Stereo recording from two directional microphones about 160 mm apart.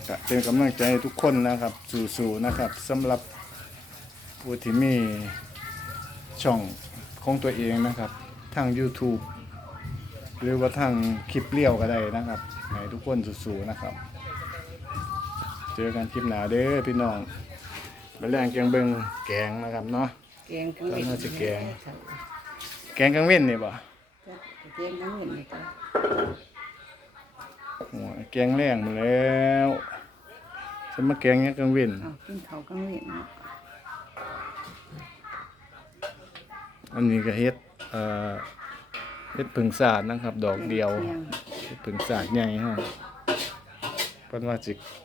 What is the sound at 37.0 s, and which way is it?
Speech, centre (ahead or behind).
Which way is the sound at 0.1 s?
Centre (ahead or behind).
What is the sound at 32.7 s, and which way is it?
Speech, 20° right (ahead or behind).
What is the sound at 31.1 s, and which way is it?
Speech, 10° right (ahead or behind).